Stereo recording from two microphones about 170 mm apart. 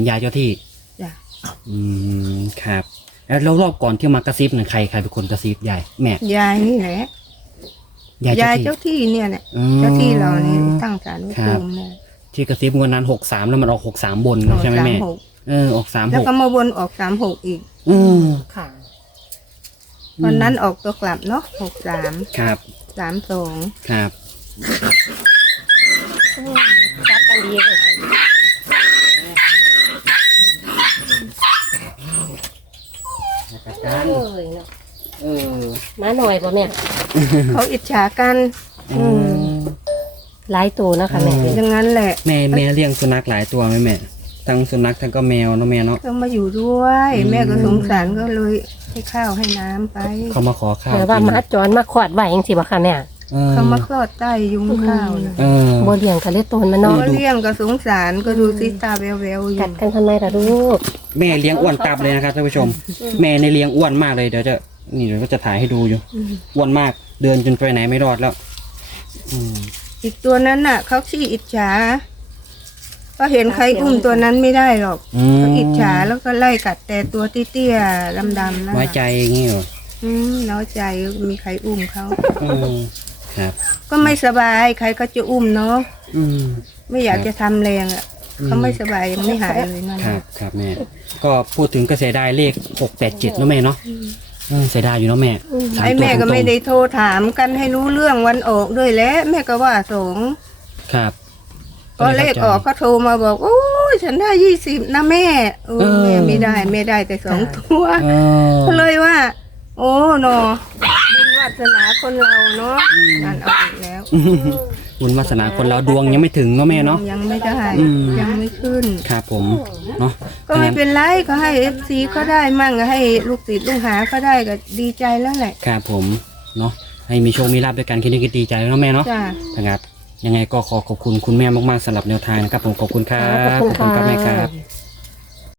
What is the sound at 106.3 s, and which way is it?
A woman's voice, centre (ahead or behind).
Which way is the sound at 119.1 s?
40° right (ahead or behind).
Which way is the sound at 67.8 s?
45° right (ahead or behind).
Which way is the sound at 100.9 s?
35° right (ahead or behind).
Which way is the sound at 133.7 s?
30° left (ahead or behind).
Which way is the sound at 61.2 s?
45° right (ahead or behind).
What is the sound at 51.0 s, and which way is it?
Speech, 20° left (ahead or behind).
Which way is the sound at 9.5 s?
40° right (ahead or behind).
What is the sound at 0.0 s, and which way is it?
Speech, 45° right (ahead or behind).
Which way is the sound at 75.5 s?
50° right (ahead or behind).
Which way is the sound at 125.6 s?
40° right (ahead or behind).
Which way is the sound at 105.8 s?
35° right (ahead or behind).